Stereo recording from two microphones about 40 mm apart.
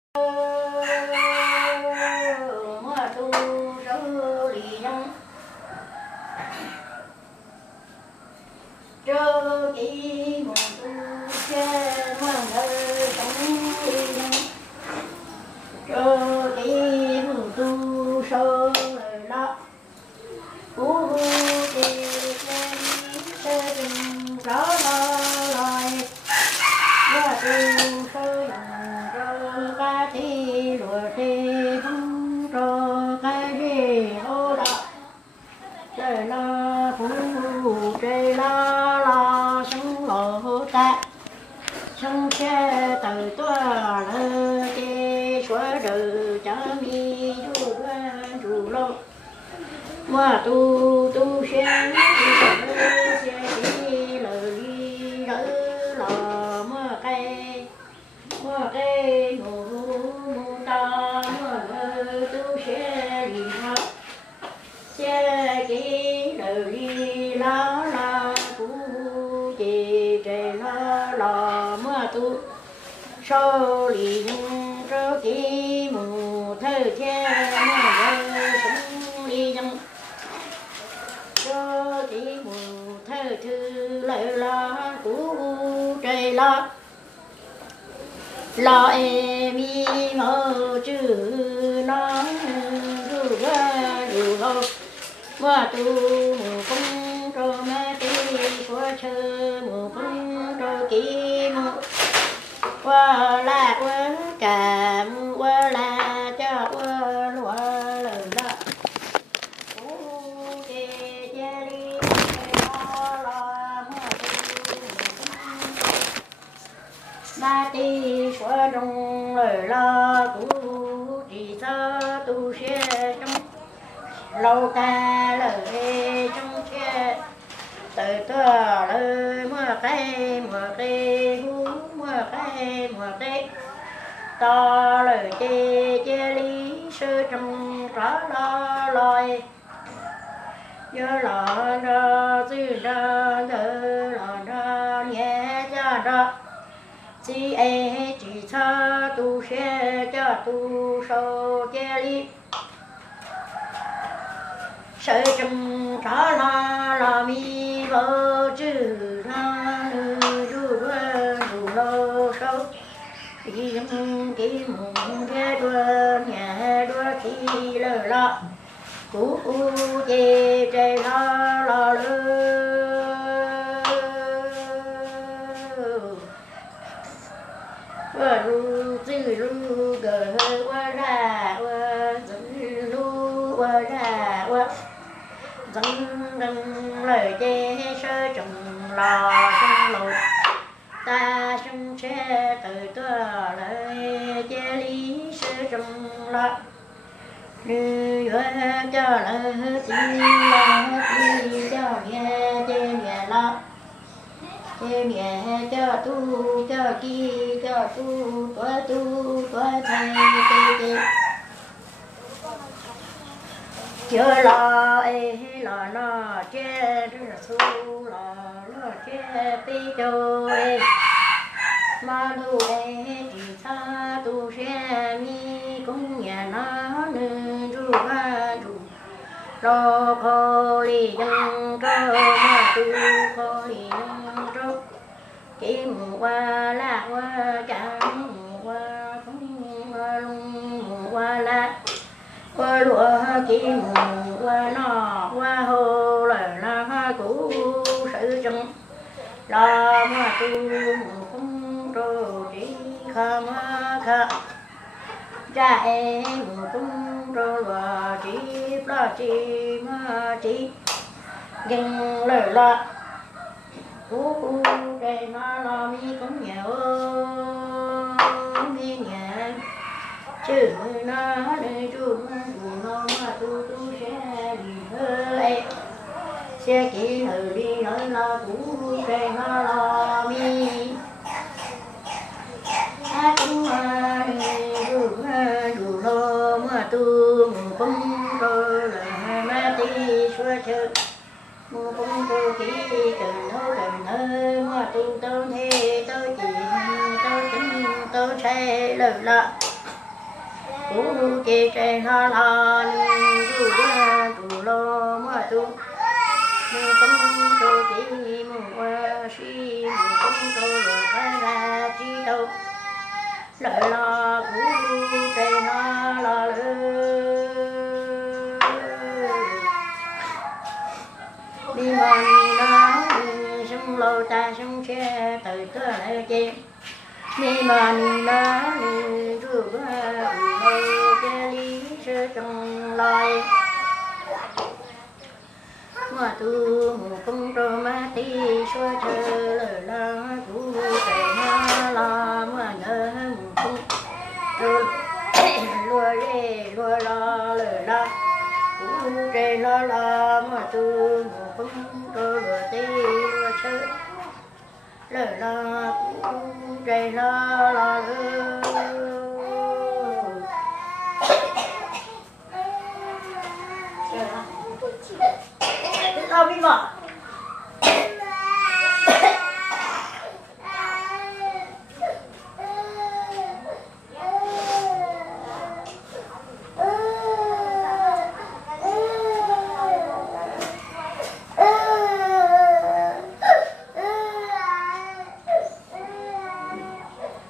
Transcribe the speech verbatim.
Mà tu tu xem đi lời đi đỡ lò mưa cây mưa cây ngủ ngủ ta mưa tu xe đi học xe đi lời đi lá la cú chỉ trời la lò mưa tu sau đi cho kỹ mù thơ che mưa sống đi trong cho tí mù thơ thư lời la cú trời la la em mi mơ chữ nó ru ra ru lo qua tu mù công cho mẹ tí qua chơi mù công cho kỹ mù qua la qua cảm qua la cho qua lúa lời la ba ti xóa trong lời la cú chỉ sa tu xe trong lâu ta lời trong xe từ tơ lời mưa cây mưa cây hú mưa cây mưa cây to lời chê chê lý sơ trong rõ lo lòi nhớ lọ ra dư ra đỡ lọ ra nhẹ ra ra chỉ e chỉ cha tu xe cho tu sâu che li sợ trong trả la la mi vợ chữ ra nữ ru ru lo sâu đi trong cái mùng che đua nhà đua khi lơ la cú chê chê la la lơ ru chữ ru gờ qua ra qua dẫn lu qua ra qua dẫn đừng lời chê sơ trồng lò sông lụt ta sông xe từ tua lời chê lý sơ trồng lò Rư cho lỡ chi là chi cho nghe trên nghe lo trên nghe cho tu cho chi cho tu tua tu tua thầy tê tê chưa lo ê lo nó che su lo lo che pi cho ê mà tu ê chỉ sa tu xe mi cũng nhà nó nên ru ba ru lo khô li nhân cơ mà tu khô li nhân rốt kim qua la qua trắng qua không qua lung qua la qua lúa kim qua nọ qua hồ là là cũ sự chân lo mà tu không rồi chỉ kham kha cha em cũng rồi là chỉ lo chỉ mà chỉ nhưng lời lo cũ đây nó lo mi cũng nhiều mi nhà chứ nó để chú nó mà tu tu sẽ đi hơi sẽ chỉ thử đi nói lo cũ đây nó lo mi á cũng đủ đủ lo mà tu cũng rồi là ma ti xua chơi mua cũng tu kỹ cần thâu cần thơ mà tu tao thế tao chỉ tao chính tao sẽ lời lạ cũ chê chê ha la đủ đủ lo mà tu mua cũng tu kỹ mua qua si mua cũng tu rồi thay ra chi đâu lời lo cũ chê ha la đi mòn nó sông lô ta sông xe từ từ lại chê đi mòn nó rượu lô chê lý sơ trong loài mà tu mù công trô ma tí xua chơ lời la cũ tệ ha la mà nhớ mù công trô lùa rê lùa la lời la cũ rê la la mà tu mù công trô lùa tí lùa chơ lời la cũ rê la la tao đi mà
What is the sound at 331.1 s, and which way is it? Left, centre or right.
Child singing, centre.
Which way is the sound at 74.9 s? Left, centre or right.
Centre.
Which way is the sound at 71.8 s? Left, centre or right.
Centre.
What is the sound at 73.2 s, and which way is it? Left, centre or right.
Speech, centre.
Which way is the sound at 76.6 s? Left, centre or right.
Left.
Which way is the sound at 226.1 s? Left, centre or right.
Centre.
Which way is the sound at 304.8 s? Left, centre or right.
Centre.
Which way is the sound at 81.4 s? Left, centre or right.
Left.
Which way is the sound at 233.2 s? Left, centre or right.
Centre.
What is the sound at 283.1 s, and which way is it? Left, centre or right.
Clapping, centre.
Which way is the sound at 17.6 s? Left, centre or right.
Right.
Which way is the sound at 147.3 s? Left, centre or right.
Centre.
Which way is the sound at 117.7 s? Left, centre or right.
Centre.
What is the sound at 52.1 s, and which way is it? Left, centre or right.
Chicken, centre.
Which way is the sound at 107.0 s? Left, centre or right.
Centre.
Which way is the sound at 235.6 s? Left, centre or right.
Centre.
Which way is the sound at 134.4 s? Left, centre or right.
Centre.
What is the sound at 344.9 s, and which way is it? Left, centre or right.
Cough, centre.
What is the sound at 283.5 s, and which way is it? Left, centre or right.
Female singing, centre.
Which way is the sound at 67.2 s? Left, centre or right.
Centre.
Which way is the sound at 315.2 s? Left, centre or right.
Left.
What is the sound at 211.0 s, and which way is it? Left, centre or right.
Chicken, left.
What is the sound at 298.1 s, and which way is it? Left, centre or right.
Music, centre.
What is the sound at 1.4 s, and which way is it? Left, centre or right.
Chicken, left.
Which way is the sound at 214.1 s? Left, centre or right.
Centre.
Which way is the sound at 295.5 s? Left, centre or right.
Centre.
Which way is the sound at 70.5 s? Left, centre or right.
Centre.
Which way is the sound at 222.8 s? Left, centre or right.
Centre.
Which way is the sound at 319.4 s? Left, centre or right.
Left.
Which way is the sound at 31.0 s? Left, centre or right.
Centre.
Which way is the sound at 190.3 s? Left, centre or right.
Centre.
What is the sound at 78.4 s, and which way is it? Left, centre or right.
Chicken, centre.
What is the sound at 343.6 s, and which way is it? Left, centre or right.
Dishes, centre.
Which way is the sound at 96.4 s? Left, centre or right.
Centre.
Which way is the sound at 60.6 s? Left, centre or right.
Centre.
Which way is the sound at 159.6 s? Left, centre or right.
Centre.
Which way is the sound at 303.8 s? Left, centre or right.
Centre.